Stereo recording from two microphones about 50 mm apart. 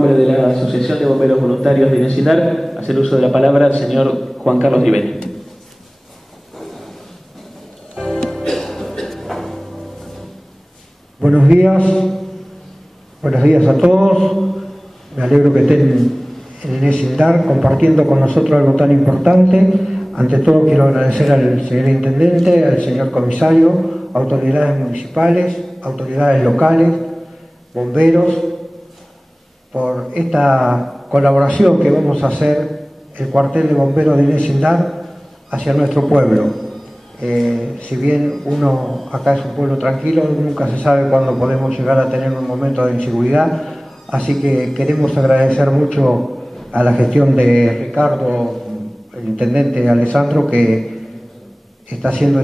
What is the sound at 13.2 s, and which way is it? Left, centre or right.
A man's voice, centre.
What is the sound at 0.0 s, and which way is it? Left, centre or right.
A man's voice, centre.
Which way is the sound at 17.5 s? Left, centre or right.
Centre.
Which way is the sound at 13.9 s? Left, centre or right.
Centre.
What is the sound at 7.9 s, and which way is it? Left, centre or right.
Music, centre.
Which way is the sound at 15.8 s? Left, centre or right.
Centre.